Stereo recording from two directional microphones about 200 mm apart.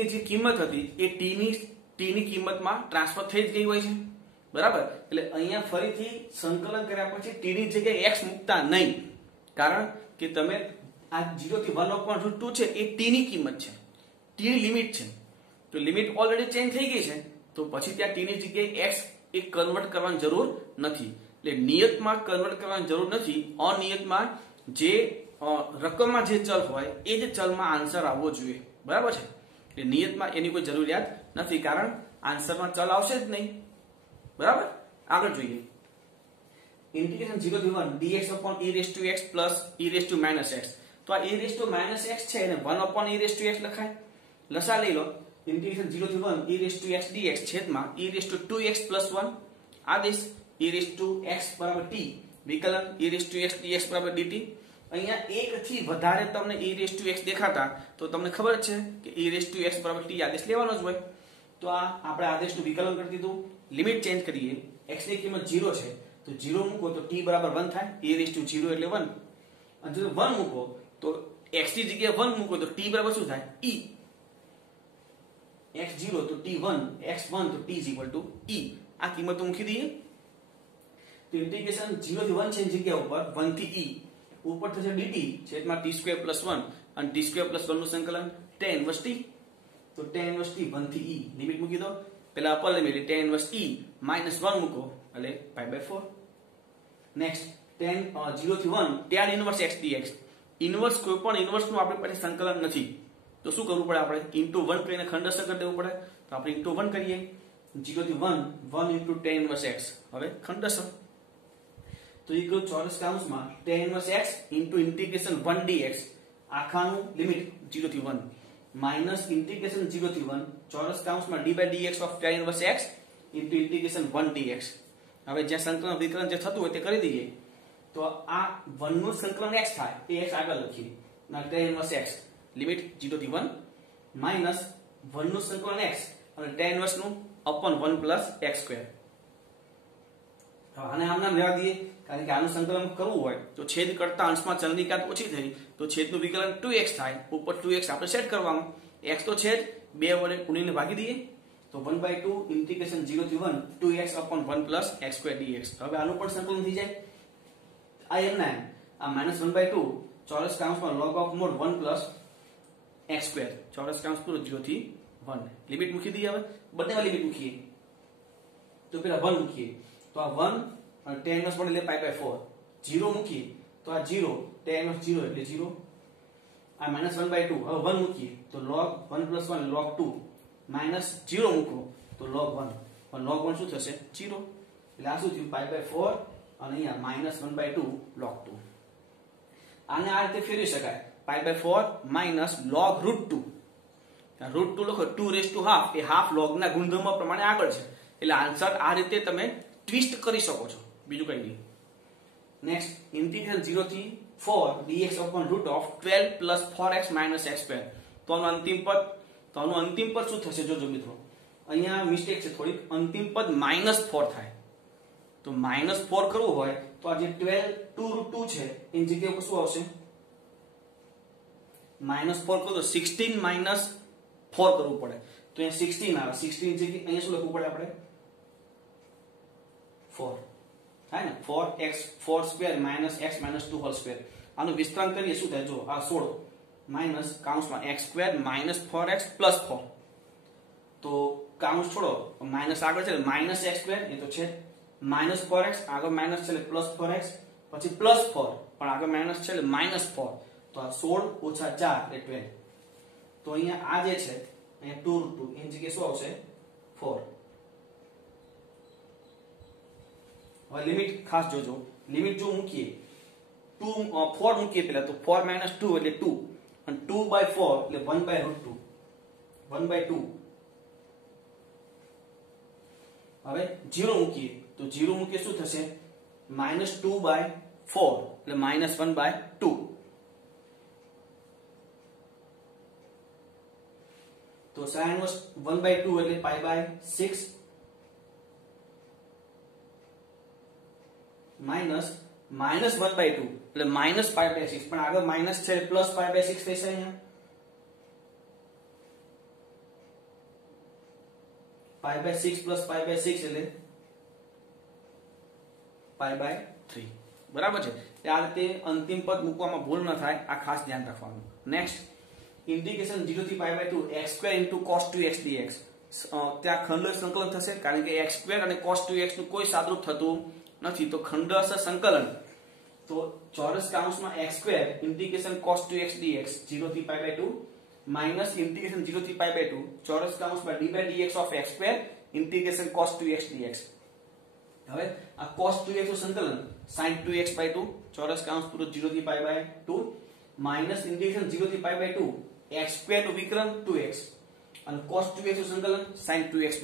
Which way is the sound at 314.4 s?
10° right (ahead or behind).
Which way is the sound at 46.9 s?
5° left (ahead or behind).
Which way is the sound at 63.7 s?
Centre (ahead or behind).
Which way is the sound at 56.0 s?
10° left (ahead or behind).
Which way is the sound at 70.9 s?
Centre (ahead or behind).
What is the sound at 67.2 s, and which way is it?
Speech, 5° left (ahead or behind).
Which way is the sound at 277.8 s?
10° left (ahead or behind).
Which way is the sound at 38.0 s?
15° left (ahead or behind).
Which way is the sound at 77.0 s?
Centre (ahead or behind).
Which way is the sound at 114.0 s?
10° left (ahead or behind).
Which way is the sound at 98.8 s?
10° left (ahead or behind).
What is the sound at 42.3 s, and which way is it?
Speech, 10° left (ahead or behind).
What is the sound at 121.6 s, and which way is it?
A man's voice, 5° left (ahead or behind).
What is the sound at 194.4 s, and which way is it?
A man's voice, 5° right (ahead or behind).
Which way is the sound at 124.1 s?
Centre (ahead or behind).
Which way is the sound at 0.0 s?
10° right (ahead or behind).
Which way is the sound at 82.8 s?
15° left (ahead or behind).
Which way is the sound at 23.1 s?
10° right (ahead or behind).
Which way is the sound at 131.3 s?
10° left (ahead or behind).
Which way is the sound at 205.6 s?
Centre (ahead or behind).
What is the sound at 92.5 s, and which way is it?
A man's voice, 5° right (ahead or behind).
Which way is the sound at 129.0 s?
15° left (ahead or behind).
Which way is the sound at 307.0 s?
5° left (ahead or behind).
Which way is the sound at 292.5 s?
10° left (ahead or behind).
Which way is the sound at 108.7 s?
10° left (ahead or behind).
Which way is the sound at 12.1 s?
Centre (ahead or behind).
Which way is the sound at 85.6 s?
10° left (ahead or behind).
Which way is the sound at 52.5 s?
5° left (ahead or behind).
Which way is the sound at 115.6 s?
10° left (ahead or behind).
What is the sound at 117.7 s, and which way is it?
A man's voice, centre (ahead or behind).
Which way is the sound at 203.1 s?
15° left (ahead or behind).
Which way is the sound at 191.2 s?
10° left (ahead or behind).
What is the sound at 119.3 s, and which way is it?
Speech, 50° left (ahead or behind).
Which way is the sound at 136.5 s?
5° left (ahead or behind).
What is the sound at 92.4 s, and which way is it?
A man's voice, centre (ahead or behind).